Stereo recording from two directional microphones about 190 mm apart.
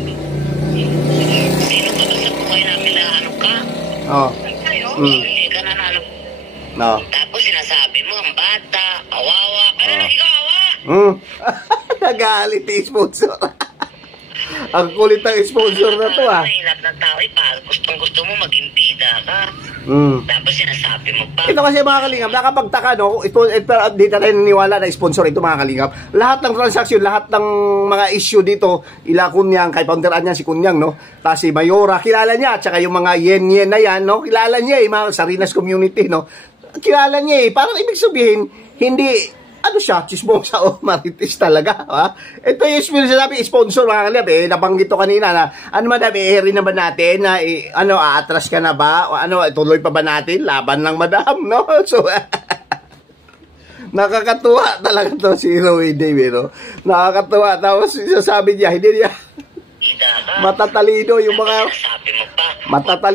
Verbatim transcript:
Hindi naman sa buhay namin na ano ka. Oo. Oh. Mm. Hindi ka na ano. No. Tapos sinasabi mo, ang bata, kawawa. Ano na ikawa? Hmm. Nagalit yung sponsor. Ang kulit ng sponsor na to ah. Mahilap ng tao eh. Gustong gusto mo maging bida ka. Mm. Tapos sinasabi mo pa. Ito kasi mga kalingap, nakapagtaka no, pero dito tayo naniwala na sponsor ito mga kalingap. Lahat ng transaksyon, lahat ng mga issue dito, ila Kunyang, kay Pounderan niya si Kunyang no, tapos si Mayora, kilala niya, at saka yung mga yen-yen na yan no, kilala niya eh, mga Sarinas community no, kilala niya eh, parang ibig sabihin, hindi, ano siya, chismosa o marites talaga, ha? Ito yung sinasabi, sponsor mga kalingap, eh, nabanggit to kanina na, ano madam, i-airin na ba natin, na, eh, ano, aatras ka na ba, o ano, tuloy pa ba natin, laban lang madam, no? So, nakakatuwa talaga to si Roy David, no? Nakakatuwa, tapos sasabi niya, hindi niya, matatalino yung mga, matatalino.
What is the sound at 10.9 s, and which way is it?
A woman's voice, 10° right (ahead or behind).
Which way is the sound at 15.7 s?
35° right (ahead or behind).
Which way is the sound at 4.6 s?
35° right (ahead or behind).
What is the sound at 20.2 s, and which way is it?
A man's voice, 40° right (ahead or behind).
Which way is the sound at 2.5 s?
40° right (ahead or behind).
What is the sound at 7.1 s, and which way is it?
Radio, 40° right (ahead or behind).